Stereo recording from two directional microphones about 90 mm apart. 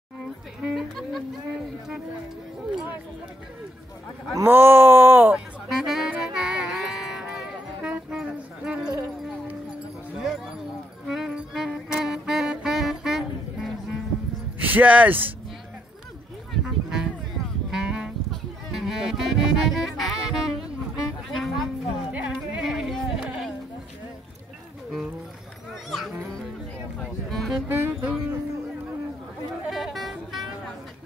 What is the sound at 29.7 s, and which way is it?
Music, 5° right (ahead or behind).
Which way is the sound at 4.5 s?
25° right (ahead or behind).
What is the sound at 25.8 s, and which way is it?
Music, centre (ahead or behind).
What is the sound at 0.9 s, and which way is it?
Speech, 5° right (ahead or behind).